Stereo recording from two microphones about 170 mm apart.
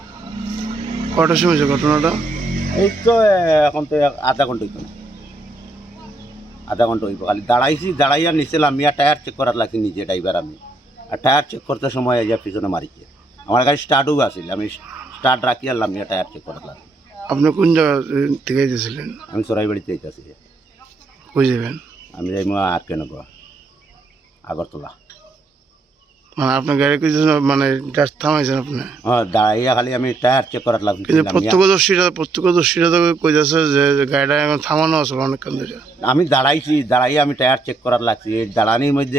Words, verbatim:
কটার সময় হয়েছে ঘটনাটা? এই তো এখন তো আধা ঘন্টা হইতো না, আধা ঘন্টা হইব। খালি দাঁড়াইছি, দাঁড়াইয়া নিছিলাম মিয়া টায়ার চেক করার লাগছি নিজে ড্রাইভার আমি। আর টায়ার চেক করতে সময় যা পিছনে মারিছে। আমার গাড়ি স্টার্টও আসছিল, আমি স্টার্ট রাখি আনলাম মিয়া টায়ার চেক করার লাগছে। আপনি কোন জায়গা থেকে যেতেছিলেন? আমি চড়াইবাড়িতে যেতেছি। কই যাবেন? আমি যাই আর কেন আগরতলা। মানে আপনার গাড়ি মানে থামাইছেন আপনি? হ্যাঁ, দাঁড়াইয়া খালি আমি টায়ার চেক করার লাগছে। কিন্তু প্রত্যক্ষদর্শীরা প্রত্যক্ষদর্শীরা তো কইতেছে যে গাড়িটা এখন থামানো আছে অনেকক্ষণ ধরে। আমি দাঁড়াইছি, দাঁড়াইয়া আমি টায়ার চেক করার লাগছি। এই দাঁড়ানির মধ্যে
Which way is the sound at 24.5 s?
10° left (ahead or behind).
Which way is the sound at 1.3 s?
Centre (ahead or behind).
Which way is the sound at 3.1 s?
15° left (ahead or behind).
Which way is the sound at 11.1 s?
15° left (ahead or behind).